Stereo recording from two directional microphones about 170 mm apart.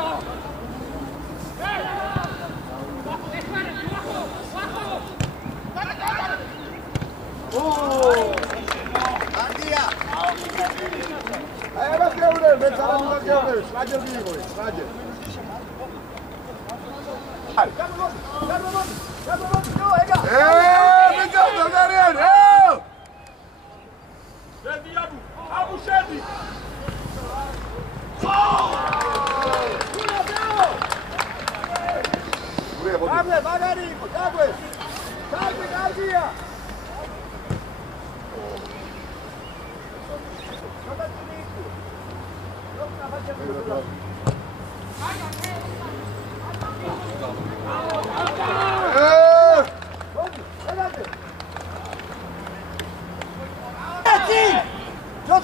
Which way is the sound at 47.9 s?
Centre (ahead or behind).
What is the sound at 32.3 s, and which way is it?
Chop, centre (ahead or behind).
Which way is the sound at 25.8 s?
Centre (ahead or behind).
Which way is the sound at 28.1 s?
Centre (ahead or behind).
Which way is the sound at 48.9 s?
25° right (ahead or behind).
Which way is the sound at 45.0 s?
Centre (ahead or behind).